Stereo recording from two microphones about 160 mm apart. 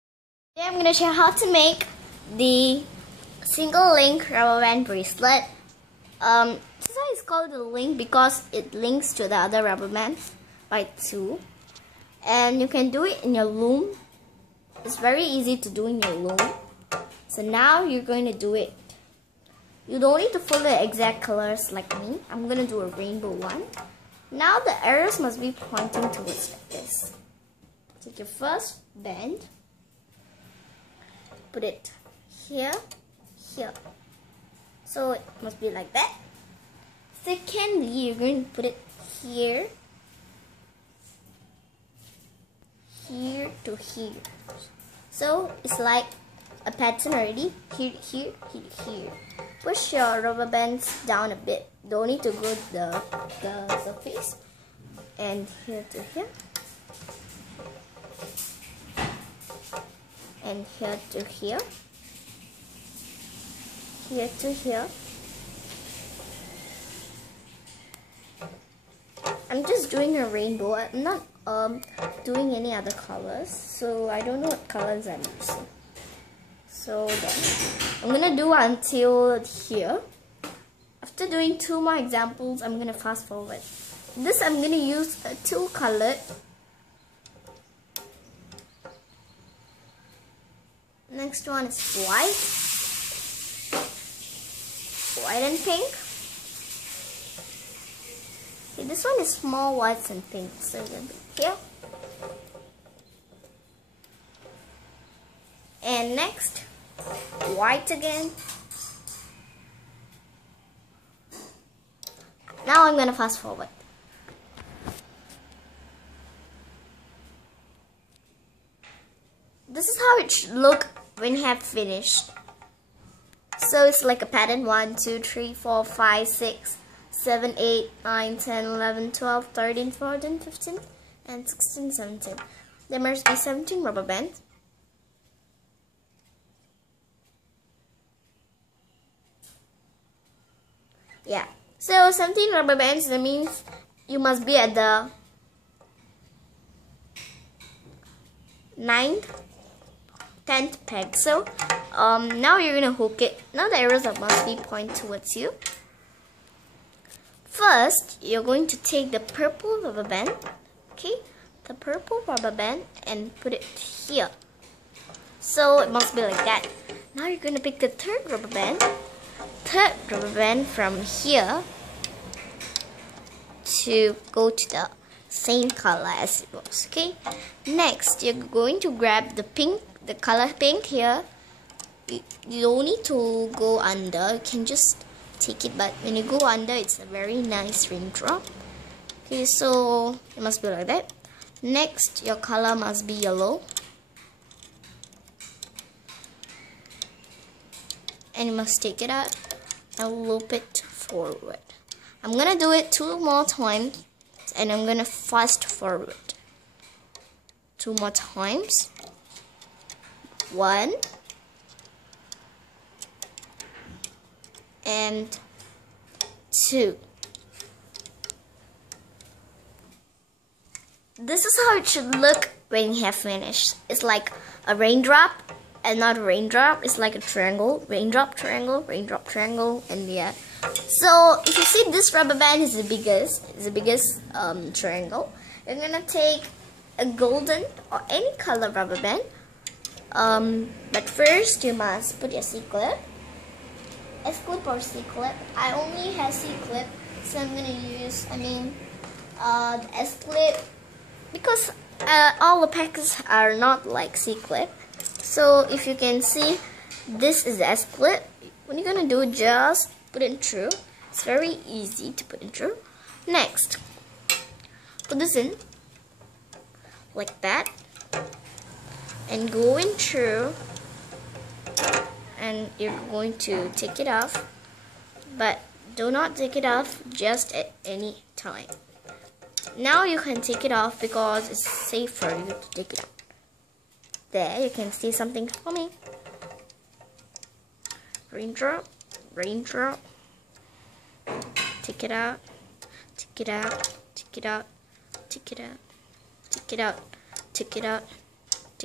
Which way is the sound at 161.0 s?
10° left (ahead or behind).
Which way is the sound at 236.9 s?
10° left (ahead or behind).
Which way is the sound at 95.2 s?
10° left (ahead or behind).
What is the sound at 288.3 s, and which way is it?
Speech, 10° left (ahead or behind).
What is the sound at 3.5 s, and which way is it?
A woman's voice, 25° left (ahead or behind).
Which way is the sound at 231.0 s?
20° left (ahead or behind).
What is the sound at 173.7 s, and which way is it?
A woman's voice, 5° right (ahead or behind).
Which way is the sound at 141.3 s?
15° left (ahead or behind).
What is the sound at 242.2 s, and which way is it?
Dishes, 25° left (ahead or behind).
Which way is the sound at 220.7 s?
10° left (ahead or behind).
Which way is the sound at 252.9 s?
10° left (ahead or behind).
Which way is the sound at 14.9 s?
20° left (ahead or behind).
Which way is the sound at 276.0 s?
5° left (ahead or behind).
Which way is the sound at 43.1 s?
20° left (ahead or behind).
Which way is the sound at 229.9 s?
25° left (ahead or behind).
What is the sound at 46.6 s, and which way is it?
A woman's voice, 25° left (ahead or behind).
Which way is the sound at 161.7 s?
10° left (ahead or behind).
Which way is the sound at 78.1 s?
20° left (ahead or behind).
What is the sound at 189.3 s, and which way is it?
Speech, 15° right (ahead or behind).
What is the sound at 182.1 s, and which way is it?
Speech, 25° right (ahead or behind).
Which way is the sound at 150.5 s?
15° left (ahead or behind).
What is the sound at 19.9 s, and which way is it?
Speech, 25° left (ahead or behind).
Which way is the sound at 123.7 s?
20° left (ahead or behind).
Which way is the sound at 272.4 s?
5° left (ahead or behind).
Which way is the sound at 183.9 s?
25° right (ahead or behind).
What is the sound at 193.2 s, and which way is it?
A woman's voice, 25° right (ahead or behind).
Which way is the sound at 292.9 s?
5° left (ahead or behind).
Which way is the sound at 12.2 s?
20° left (ahead or behind).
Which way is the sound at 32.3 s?
20° left (ahead or behind).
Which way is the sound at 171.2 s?
Centre (ahead or behind).